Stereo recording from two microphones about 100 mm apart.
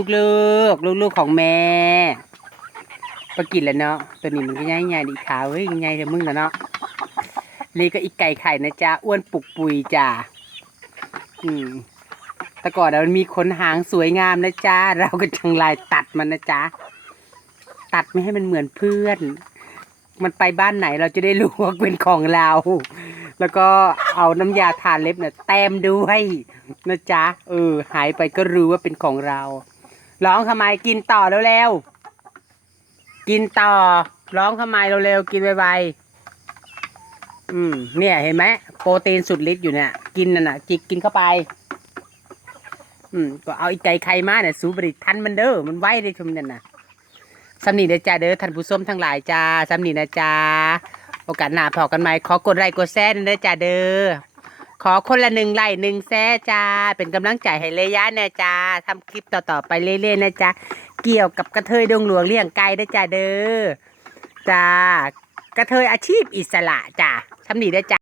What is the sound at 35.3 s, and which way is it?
Fowl, 25° left (ahead or behind).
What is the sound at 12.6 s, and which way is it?
Speech, 15° left (ahead or behind).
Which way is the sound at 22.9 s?
20° left (ahead or behind).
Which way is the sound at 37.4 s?
30° left (ahead or behind).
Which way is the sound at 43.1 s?
30° left (ahead or behind).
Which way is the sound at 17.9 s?
30° left (ahead or behind).